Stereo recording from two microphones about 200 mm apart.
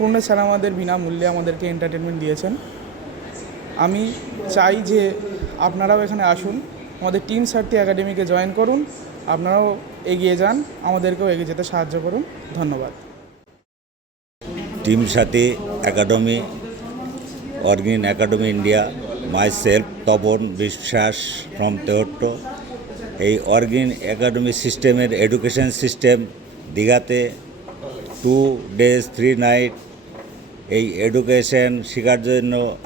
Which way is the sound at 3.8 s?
65° right (ahead or behind).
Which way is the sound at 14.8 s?
65° right (ahead or behind).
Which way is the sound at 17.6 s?
65° right (ahead or behind).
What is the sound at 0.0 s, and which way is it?
Speech, 65° right (ahead or behind).